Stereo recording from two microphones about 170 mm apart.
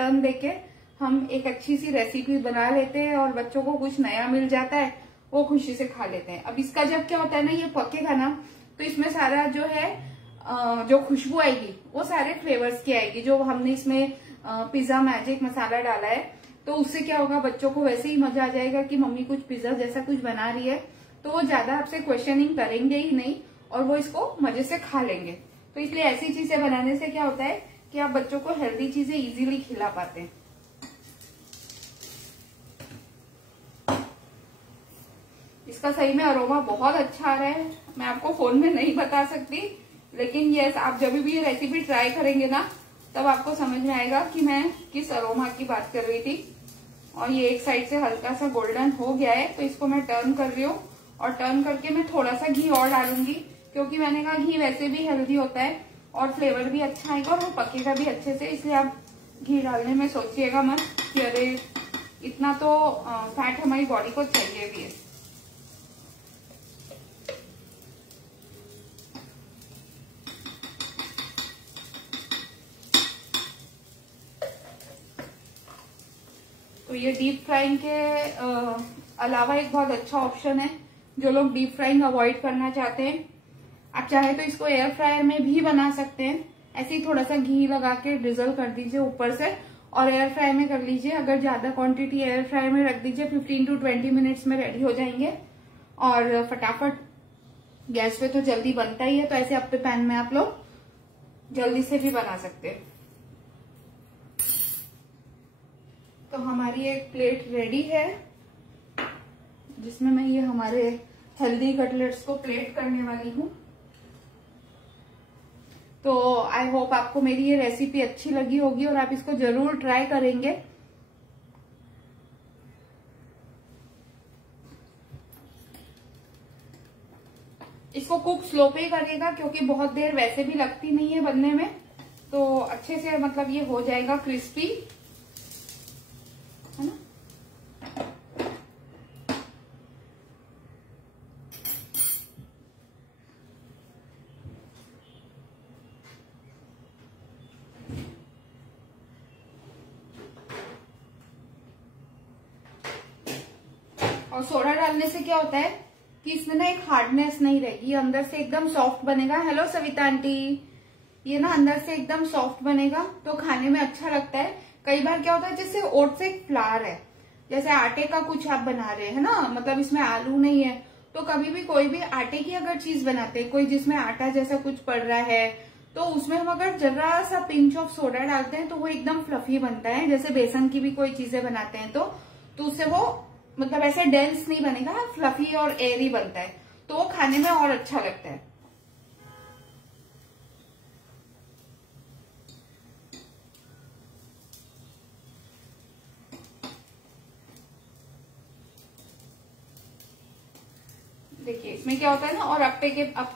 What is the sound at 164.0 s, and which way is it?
A woman's voice, 5° right (ahead or behind).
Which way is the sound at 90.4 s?
10° right (ahead or behind).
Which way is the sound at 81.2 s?
15° right (ahead or behind).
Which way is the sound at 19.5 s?
10° right (ahead or behind).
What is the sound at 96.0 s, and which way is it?
A woman's voice, 10° right (ahead or behind).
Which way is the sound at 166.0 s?
10° right (ahead or behind).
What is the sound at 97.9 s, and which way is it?
A woman's voice, 10° right (ahead or behind).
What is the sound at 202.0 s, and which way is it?
A woman's voice, centre (ahead or behind).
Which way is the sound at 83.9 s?
10° right (ahead or behind).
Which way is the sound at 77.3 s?
Centre (ahead or behind).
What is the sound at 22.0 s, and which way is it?
A woman's voice, 10° right (ahead or behind).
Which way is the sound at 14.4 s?
15° right (ahead or behind).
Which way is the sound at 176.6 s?
10° right (ahead or behind).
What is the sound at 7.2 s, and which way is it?
A woman's voice, 10° right (ahead or behind).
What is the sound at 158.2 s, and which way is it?
A woman's voice, 10° right (ahead or behind).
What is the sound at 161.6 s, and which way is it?
A woman's voice, 10° right (ahead or behind).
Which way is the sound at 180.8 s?
10° right (ahead or behind).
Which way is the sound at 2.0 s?
10° right (ahead or behind).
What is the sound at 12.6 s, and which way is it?
A woman's voice, 10° right (ahead or behind).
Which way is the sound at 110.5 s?
15° right (ahead or behind).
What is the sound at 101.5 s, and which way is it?
A woman's voice, 10° right (ahead or behind).